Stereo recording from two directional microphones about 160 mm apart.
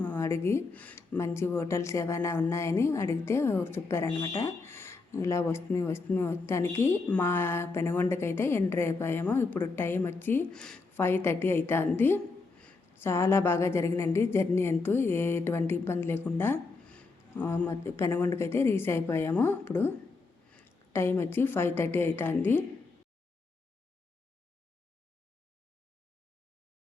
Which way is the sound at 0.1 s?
15° left (ahead or behind).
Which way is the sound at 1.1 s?
15° left (ahead or behind).